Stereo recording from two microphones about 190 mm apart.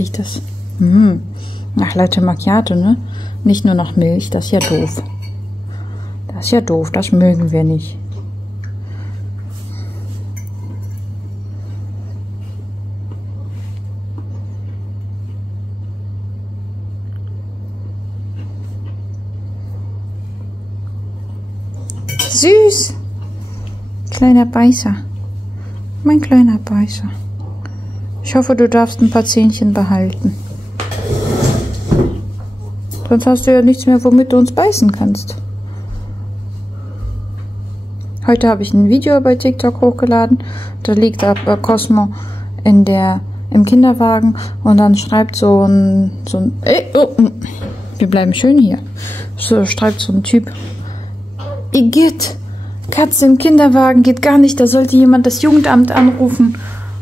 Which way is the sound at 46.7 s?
25° left (ahead or behind).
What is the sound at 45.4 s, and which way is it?
A woman's voice, 20° left (ahead or behind).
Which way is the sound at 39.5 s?
25° left (ahead or behind).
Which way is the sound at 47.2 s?
40° left (ahead or behind).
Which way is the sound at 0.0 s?
20° left (ahead or behind).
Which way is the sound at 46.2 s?
35° left (ahead or behind).